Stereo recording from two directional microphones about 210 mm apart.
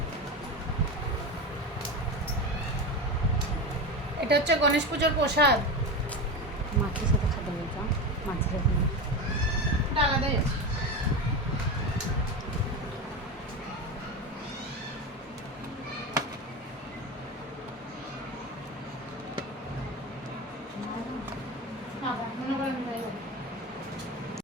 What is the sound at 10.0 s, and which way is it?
A woman's voice, 25° right (ahead or behind).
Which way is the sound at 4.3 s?
55° right (ahead or behind).